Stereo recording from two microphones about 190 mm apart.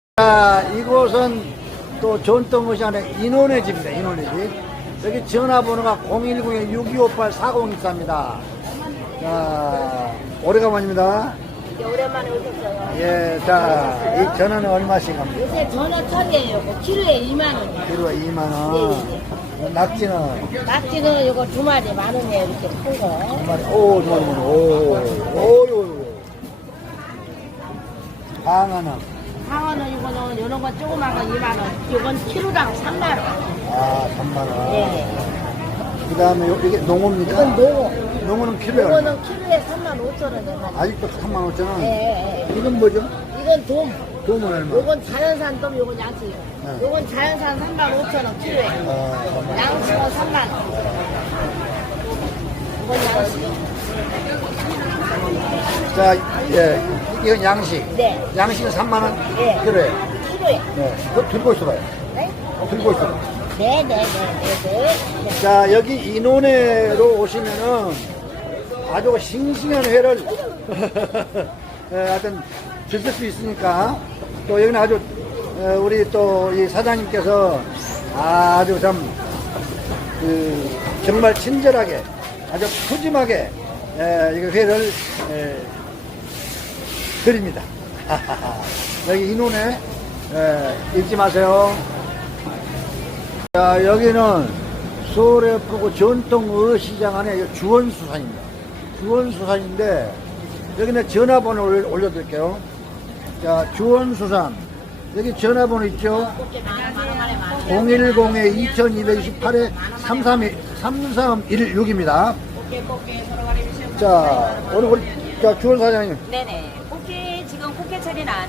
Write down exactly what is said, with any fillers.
자, 이곳은 또 전통것이 아니라 인원의 집입니다. 인원의 집. 여기 전화번호가 공일공일 육이오팔 사공이사입니다. 자, 오래간만입니다. 네, 오랜만에 오셨어요. 예, 자, 오셨어요? 이 전화는 얼마씩 합니까? 요새 전화 털이에요. 키로에 이만 원. 키로에 이만 원. 네, 네. 낙지는? 낙지는 이거 두 마리 만 원이에요. 이렇게 큰 거. 두 마리, 오, 두 마리, 오, 오, 오. 방어는? 방어는 이거는 이런 건 조그만 건 이만 원. 이건 키로당 삼만 원. 아, 삼만 원. 네. 그 다음에 이게 농어입니까? 이건 농어. 농어는 키로에 이거는 키로에 삼만 오천 원. 아직도 삼만 오천 원? 네. 이건 뭐죠? 이건 돔. 돔은 얼마? 이건 자연산 돔, 이건 양식. 네. 이건 자연산 삼만 오천 원 키로에. 아, 양식은 삼만 원. 이건 양식. 자, 예, 이건 양식. 네. 양식은 삼만 원? 네. 키로에. 키로에. 네. 그거 들고 있어봐요. 네? 들고 있어봐요. 네, 네, 네, 네, 네. 자, 여기 인원회로 오시면은 아주 싱싱한 회를 예, 하여튼 드실 수 있으니까 또 여기는 아주 예, 우리 또 이 사장님께서 아주 참 그 정말 친절하게 아주 푸짐하게 예, 이 회를 예, 드립니다. 여기 인원회 예, 잊지 마세요. 자, 여기는 서울에프고 전통어시장 안에 주원수산입니다. 주원수산인데 여기는 전화번호를 올려드릴게요. 자, 주원수산 여기 전화번호 있죠? 공일공에 이천이백이십팔에 삼삼일육입니다. 자, 오늘 우리 자, 주원 사장님. 네네. 꽃게 지금 꽃게철이는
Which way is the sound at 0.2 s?
Centre (ahead or behind).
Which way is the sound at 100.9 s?
Centre (ahead or behind).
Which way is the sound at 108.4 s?
5° left (ahead or behind).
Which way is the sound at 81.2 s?
5° left (ahead or behind).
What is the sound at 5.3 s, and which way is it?
A man's voice, 5° left (ahead or behind).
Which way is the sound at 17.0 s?
30° left (ahead or behind).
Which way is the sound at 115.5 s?
5° left (ahead or behind).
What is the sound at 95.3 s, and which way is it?
Speech, centre (ahead or behind).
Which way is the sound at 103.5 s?
5° left (ahead or behind).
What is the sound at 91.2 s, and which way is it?
Speech, centre (ahead or behind).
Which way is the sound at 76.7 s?
5° left (ahead or behind).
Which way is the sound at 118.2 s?
Centre (ahead or behind).